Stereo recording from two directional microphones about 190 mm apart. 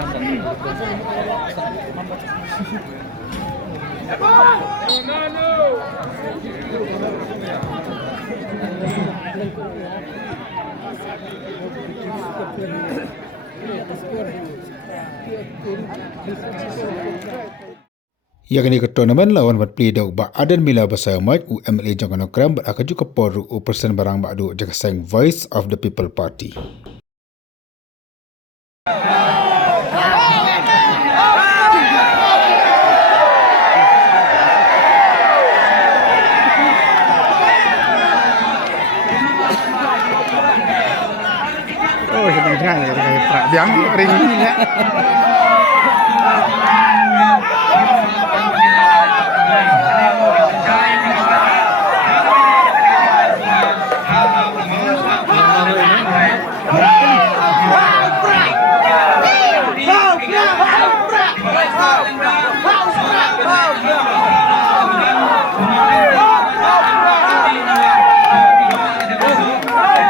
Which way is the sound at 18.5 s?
35° left (ahead or behind).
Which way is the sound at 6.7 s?
60° right (ahead or behind).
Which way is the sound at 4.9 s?
65° right (ahead or behind).